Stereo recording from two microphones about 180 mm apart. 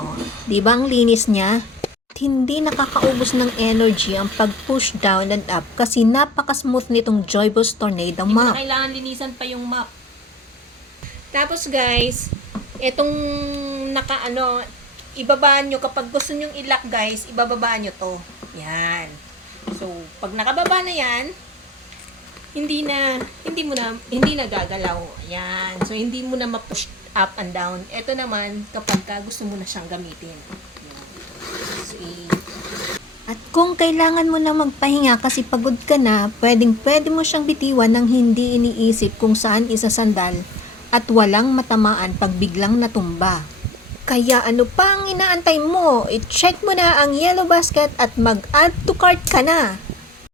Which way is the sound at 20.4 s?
40° right (ahead or behind).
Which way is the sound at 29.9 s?
50° right (ahead or behind).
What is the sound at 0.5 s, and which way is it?
A woman's voice, 35° left (ahead or behind).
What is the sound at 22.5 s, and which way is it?
A woman's voice, 40° right (ahead or behind).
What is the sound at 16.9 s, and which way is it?
A woman's voice, 45° right (ahead or behind).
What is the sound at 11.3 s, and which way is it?
A woman's voice, 45° right (ahead or behind).